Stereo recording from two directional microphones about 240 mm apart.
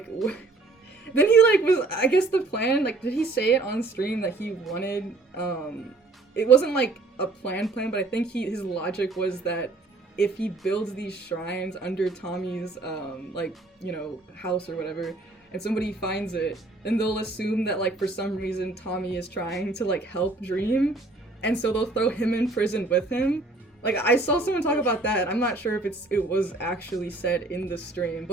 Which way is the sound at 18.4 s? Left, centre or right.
Left.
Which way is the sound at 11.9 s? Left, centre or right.
Centre.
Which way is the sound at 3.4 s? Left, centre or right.
Left.